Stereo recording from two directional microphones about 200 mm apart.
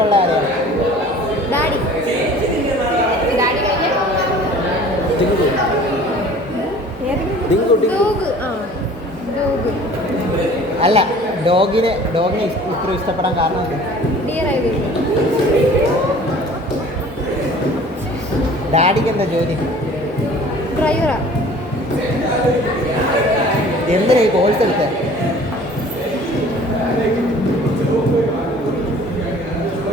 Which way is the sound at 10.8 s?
30° right (ahead or behind).